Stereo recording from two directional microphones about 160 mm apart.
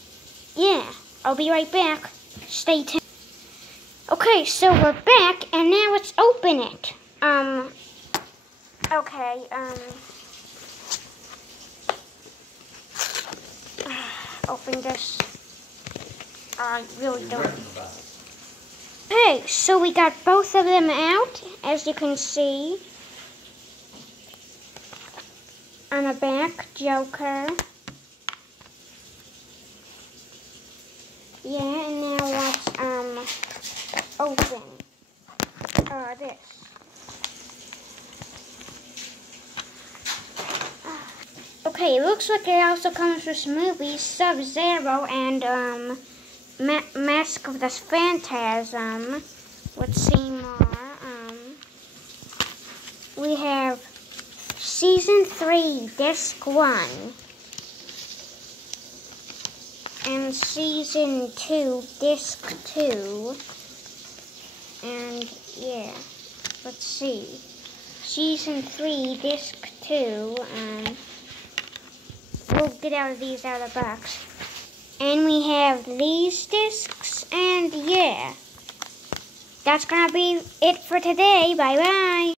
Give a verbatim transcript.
Yeah, I'll be right back. Stay tuned. Okay, so we're back, and now let's open it. Um, okay, um, open this. I really don't. Okay, so we got both of them out, as you can see. On the back, Joker. Yeah, and now let's, um, open, uh, this. Okay, it looks like it also comes with movies, Sub-Zero and, um, Ma Mask of the Phantasm. Let's see more. Um, we have Season three, Disc one. And Season two, Disc two. And, yeah, let's see. Season three, Disc two. Um, we'll get out of these out of the box. And we have these discs, and yeah. That's gonna be it for today. Bye-bye.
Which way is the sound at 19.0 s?
5° left (ahead or behind).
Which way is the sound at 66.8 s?
20° left (ahead or behind).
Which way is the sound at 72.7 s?
5° right (ahead or behind).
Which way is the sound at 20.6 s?
Centre (ahead or behind).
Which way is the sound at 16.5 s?
15° left (ahead or behind).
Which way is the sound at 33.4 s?
55° left (ahead or behind).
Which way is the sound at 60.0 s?
15° left (ahead or behind).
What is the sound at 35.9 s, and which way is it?
Speech, 15° right (ahead or behind).